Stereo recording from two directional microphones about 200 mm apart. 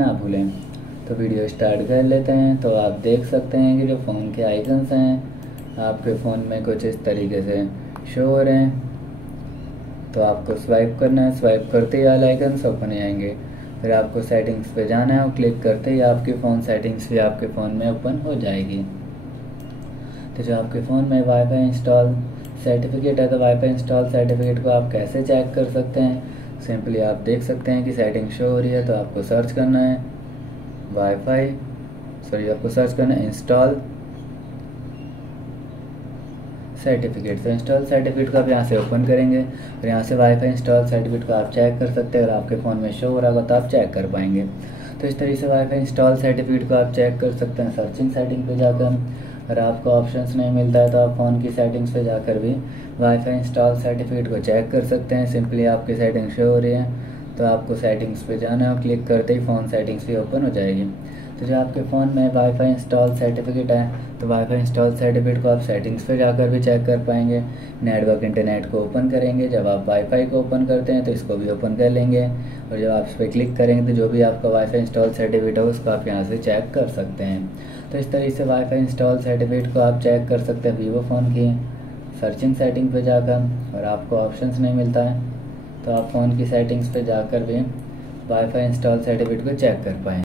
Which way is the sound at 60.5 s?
45° right (ahead or behind).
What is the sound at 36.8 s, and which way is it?
Speech, 45° right (ahead or behind).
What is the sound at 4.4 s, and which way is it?
Speech, 50° right (ahead or behind).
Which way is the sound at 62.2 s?
50° right (ahead or behind).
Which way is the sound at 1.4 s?
45° right (ahead or behind).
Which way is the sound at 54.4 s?
45° right (ahead or behind).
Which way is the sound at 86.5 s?
50° right (ahead or behind).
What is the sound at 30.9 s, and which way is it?
Speech, 45° right (ahead or behind).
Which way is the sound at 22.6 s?
50° right (ahead or behind).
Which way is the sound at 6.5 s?
45° right (ahead or behind).